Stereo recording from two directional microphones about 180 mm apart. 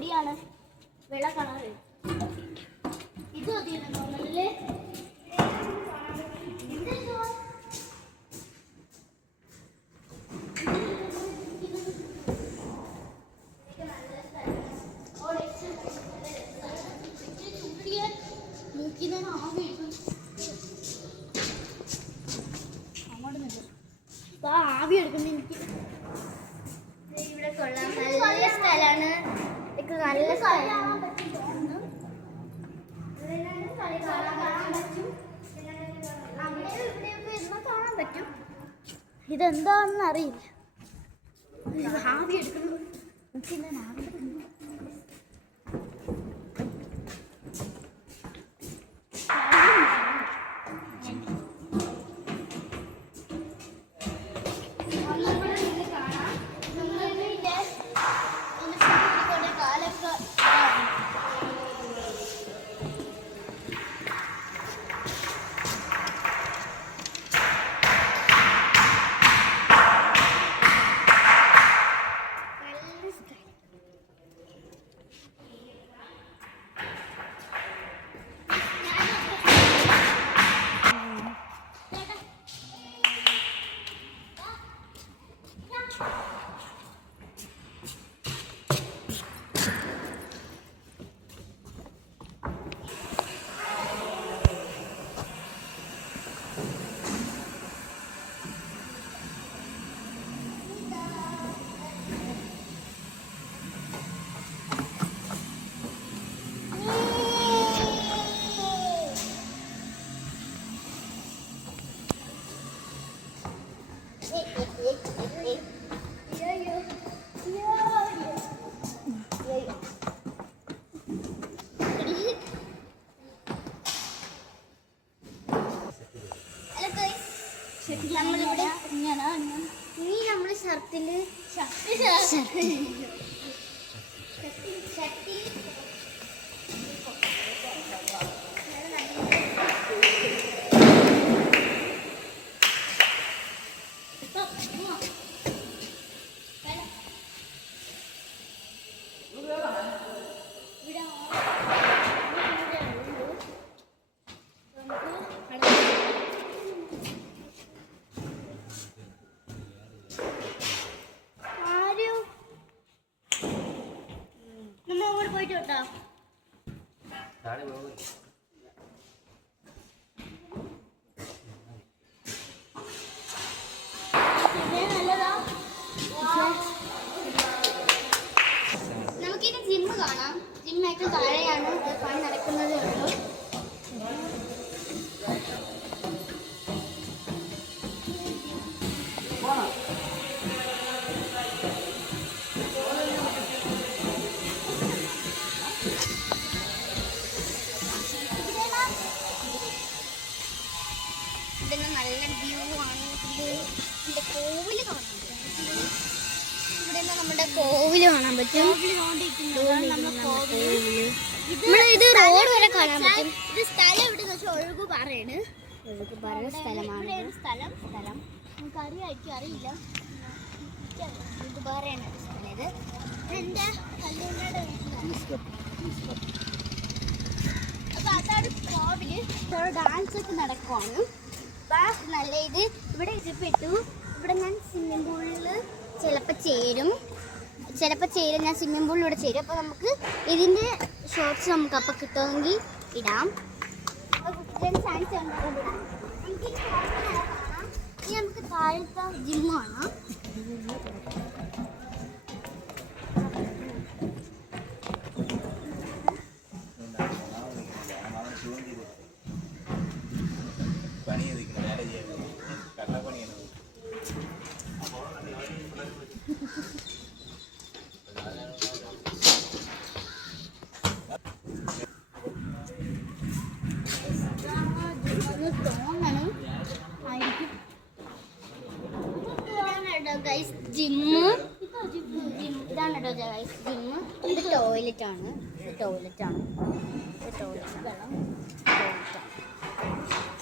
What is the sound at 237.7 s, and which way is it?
A child's voice, centre (ahead or behind).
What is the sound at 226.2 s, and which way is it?
Vehicle, 40° right (ahead or behind).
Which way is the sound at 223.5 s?
65° right (ahead or behind).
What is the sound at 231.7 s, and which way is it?
A child's voice, 45° left (ahead or behind).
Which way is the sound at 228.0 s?
35° left (ahead or behind).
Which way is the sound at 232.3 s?
25° left (ahead or behind).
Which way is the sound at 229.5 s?
15° left (ahead or behind).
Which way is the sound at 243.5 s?
25° left (ahead or behind).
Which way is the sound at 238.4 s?
15° right (ahead or behind).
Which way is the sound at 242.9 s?
5° right (ahead or behind).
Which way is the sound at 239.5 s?
15° left (ahead or behind).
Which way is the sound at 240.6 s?
5° left (ahead or behind).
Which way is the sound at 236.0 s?
90° left.